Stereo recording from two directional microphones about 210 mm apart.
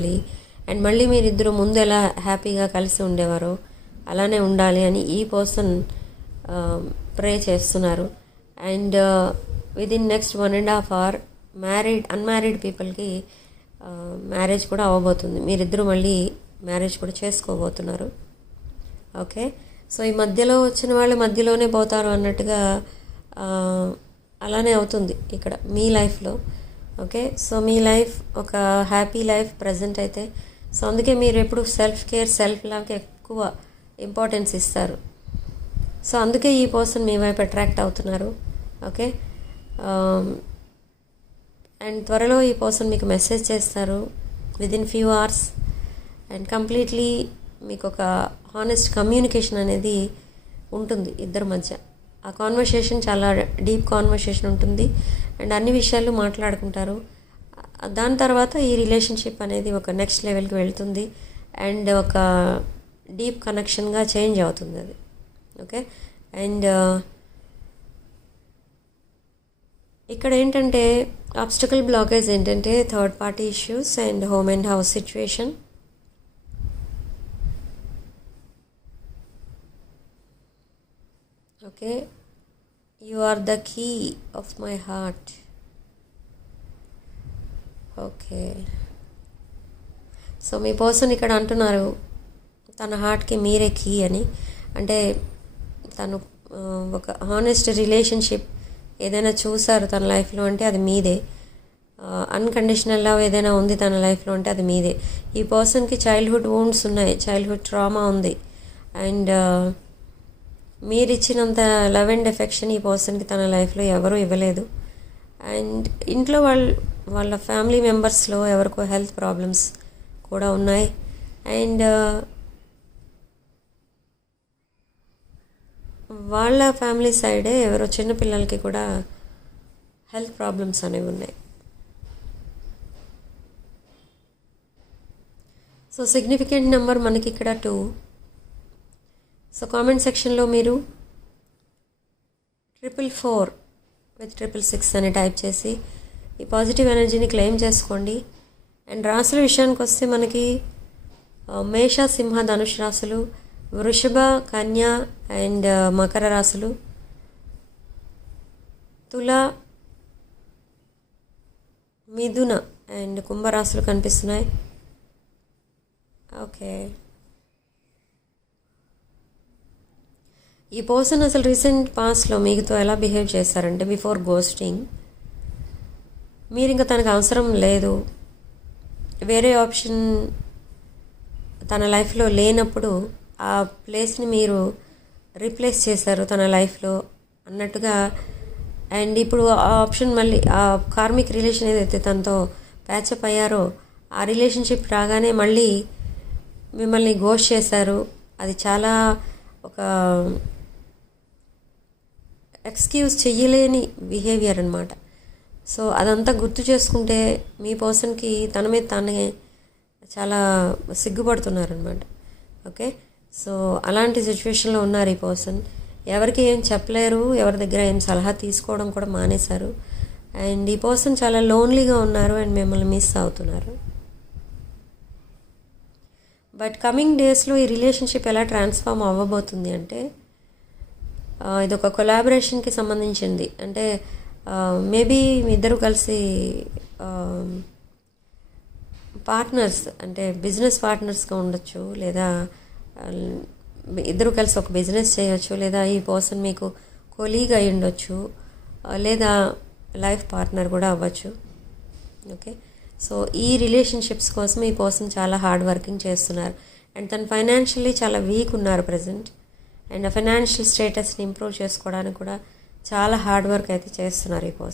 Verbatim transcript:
And మళ్ళీ మీరిద్దరు ముందు ఎలా హ్యాపీగా కలిసి ఉండేవారో అలానే ఉండాలి అని ఈ పర్సన్ ప్రే చేస్తున్నారు. And with in next one and half hour married unmarried పీపుల్కి మ్యారేజ్ కూడా అవ్వబోతుంది. మీరిద్దరూ మళ్ళీ మ్యారేజ్ కూడా చేసుకోబోతున్నారు. ఓకే, సో ఈ మధ్యలో వచ్చిన వాళ్ళు మధ్యలోనే పోతారు అన్నట్టుగా అలానే అవుతుంది ఇక్కడ మీ లైఫ్లో. ఓకే, సో మీ లైఫ్ ఒక హ్యాపీ లైఫ్ ప్రజెంట్ అయితే. సో అందుకే మీరు ఎప్పుడు సెల్ఫ్ కేర్ సెల్ఫ్ లవ్కి ఎక్కువ ఇంపార్టెన్స్ ఇస్తారు. సో అందుకే ఈ పర్సన్ మీ వైపు అట్రాక్ట్ అవుతున్నారు. ఓకే, అండ్ త్వరలో ఈ పర్సన్ మీకు మెసేజ్ చేస్తారు within few hours. And completely మీకు ఒక హానెస్ట్ కమ్యూనికేషన్ అనేది ఉంటుంది ఇద్దరి మధ్య. ఆ కాన్వర్సేషన్ చాలా డీప్ కాన్వర్సేషన్ ఉంటుంది అండ్ అన్ని విషయాలు మాట్లాడుకుంటారు. దాని తర్వాత ఈ రిలేషన్షిప్ అనేది ఒక నెక్స్ట్ లెవెల్కి వెళ్తుంది అండ్ ఒక డీప్ కనెక్షన్గా చేంజ్ అవుతుంది అది. ఓకే, అండ్ ఇక్కడ ఏంటంటే ఆబ్స్టకల్ బ్లాకేజ్ ఏంటంటే third party issues and home and house situation. Okay, you are the key of my heart. Okay, so me person ఇక్కడ అంటున్నారు తన హార్ట్కి మీరే కీ అని. అంటే తను ఒక హానెస్ట్ రిలేషన్షిప్ ఏదైనా చూసారు తన లైఫ్లో అంటే అది మీదే. అన్కండిషనల్ లవ్ ఏదైనా ఉంది తన లైఫ్లో అంటే అది మీదే. ఈ పర్సన్కి చైల్డ్హుడ్ వూండ్స్ ఉన్నాయి, చైల్డ్హుడ్ ట్రామా ఉంది. అండ్ మీరు ఇచ్చినంత లవ్ అండ్ ఎఫెక్షన్ ఈ పర్సన్కి తన లైఫ్లో ఎవరూ ఇవ్వలేదు. అండ్ ఇంట్లో వాళ్ళ వాళ్ళ ఫ్యామిలీ మెంబర్స్లో ఎవరికో హెల్త్ ప్రాబ్లమ్స్ కూడా ఉన్నాయి. అండ్ వాళ్ళ ఫ్యామిలీ సైడే ఎవరో చిన్నపిల్లలకి కూడా హెల్త్ ప్రాబ్లమ్స్ అనేవి ఉన్నాయి. సో సిగ్నిఫికెంట్ నెంబర్ మనకి ఇక్కడ టూ. సో కామెంట్ సెక్షన్లో మీరు triple four with triple six అని టైప్ చేసి ఈ పాజిటివ్ ఎనర్జీని క్లెయిమ్ చేసుకోండి. అండ్ రాసుల విషయానికి వస్తే మనకి మేష, సింహ, ధనుష్ రాసులు, వృషభ, కన్య అండ్ మకర రాసులు, తుల, మిథున అండ్ కుంభరాశులు కనిపిస్తున్నాయి. ఓకే, ఈ పర్సన్ అసలు రీసెంట్ పాస్ట్లో మీతో ఎలా బిహేవ్ చేశారంటే బిఫోర్ గోస్టింగ్ మీరు ఇంకా తనకు అవసరం లేదు, వేరే ఆప్షన్ తన లైఫ్లో లేనప్పుడు ఆ ప్లేస్ని మీరు రీప్లేస్ చేశారు తన లైఫ్లో అన్నట్టుగా. అండ్ ఇప్పుడు ఆ ఆప్షన్ మళ్ళీ ఆ కార్మిక్ రిలేషన్ ఏదైతే తనతో ప్యాచప్ అయ్యారో ఆ రిలేషన్షిప్ రాగానే మళ్ళీ మిమ్మల్ని గోస్ట్ చేశారు. అది చాలా ఒక ఎక్స్క్యూజ్ చెయ్యలేని బిహేవియర్ అనమాట. సో అదంతా గుర్తు చేసుకుంటే మీ పర్సన్కి తన మీద తానే చాలా సిగ్గుపడుతున్నారనమాట. ఓకే, సో అలాంటి సిచ్యువేషన్లో ఉన్నారు ఈ పర్సన్. ఎవరికి ఏం చెప్పలేరు, ఎవరి దగ్గర ఏం సలహా తీసుకోవడం కూడా మానేశారు. అండ్ ఈ పర్సన్ చాలా లోన్లీగా ఉన్నారు అండ్ మిమ్మల్ని మిస్ అవుతున్నారు. బట్ కమింగ్ డేస్లో ఈ రిలేషన్షిప్ ఎలా ట్రాన్స్ఫార్మ్ అవ్వబోతుంది అంటే ఇది ఒక కొలాబరేషన్కి సంబంధించింది. అంటే మేబీ మీ ఇద్దరు కలిసి పార్ట్నర్స్ అంటే బిజినెస్ పార్ట్నర్స్గా ఉండొచ్చు, లేదా ఇద్దరు కలిసి ఒక బిజినెస్ చేయొచ్చు, లేదా ఈ పర్సన్ మీకు కొలీగ్ అయి ఉండొచ్చు, లేదా లైఫ్ పార్ట్నర్ కూడా అవ్వచ్చు. ఓకే, సో ఈ రిలేషన్షిప్స్ కోసం ఈ పర్సన్ చాలా హార్డ్ వర్కింగ్ చేస్తున్నారు. అండ్ తను ఫైనాన్షియల్లీ చాలా వీక్ ఉన్నారు ప్రజెంట్. అండ్ ఆ ఫైనాన్షియల్ స్టేటస్ని ఇంప్రూవ్ చేసుకోవడానికి కూడా చాలా హార్డ్ వర్క్ అయితే చేస్తున్నారు ఈ పర్సన్.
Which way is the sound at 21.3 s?
5° right (ahead or behind).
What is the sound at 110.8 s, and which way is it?
A woman's voice, 10° left (ahead or behind).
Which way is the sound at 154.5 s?
5° left (ahead or behind).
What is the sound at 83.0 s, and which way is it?
A woman's voice, 5° left (ahead or behind).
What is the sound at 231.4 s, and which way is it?
A woman's voice, 5° left (ahead or behind).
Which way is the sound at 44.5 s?
10° left (ahead or behind).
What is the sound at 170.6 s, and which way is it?
A woman's voice, 10° left (ahead or behind).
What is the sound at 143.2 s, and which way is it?
A man's voice, 5° left (ahead or behind).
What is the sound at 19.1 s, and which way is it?
A woman's voice, 10° left (ahead or behind).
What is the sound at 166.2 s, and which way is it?
A woman's voice, 10° left (ahead or behind).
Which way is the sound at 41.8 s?
5° left (ahead or behind).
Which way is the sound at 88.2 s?
10° left (ahead or behind).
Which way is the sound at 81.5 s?
10° left (ahead or behind).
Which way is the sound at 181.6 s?
10° left (ahead or behind).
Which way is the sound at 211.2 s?
10° left (ahead or behind).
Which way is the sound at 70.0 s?
10° left (ahead or behind).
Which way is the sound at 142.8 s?
5° left (ahead or behind).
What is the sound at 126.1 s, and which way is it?
A woman's voice, 5° left (ahead or behind).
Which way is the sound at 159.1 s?
5° left (ahead or behind).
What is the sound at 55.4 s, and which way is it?
A woman's voice, 5° left (ahead or behind).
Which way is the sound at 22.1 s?
5° right (ahead or behind).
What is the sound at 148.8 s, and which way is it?
A woman's voice, 5° left (ahead or behind).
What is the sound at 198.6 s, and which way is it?
A woman's voice, 5° left (ahead or behind).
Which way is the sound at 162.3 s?
5° left (ahead or behind).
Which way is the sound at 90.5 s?
10° left (ahead or behind).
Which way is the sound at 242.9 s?
5° left (ahead or behind).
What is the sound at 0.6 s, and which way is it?
A woman's voice, 5° left (ahead or behind).